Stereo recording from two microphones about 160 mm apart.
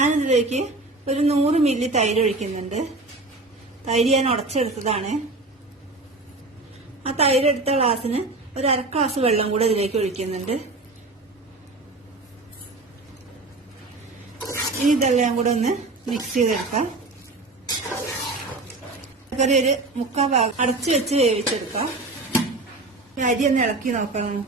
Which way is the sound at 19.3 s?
45° right (ahead or behind).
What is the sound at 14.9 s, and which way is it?
A woman's voice, 50° right (ahead or behind).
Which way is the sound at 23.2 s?
50° right (ahead or behind).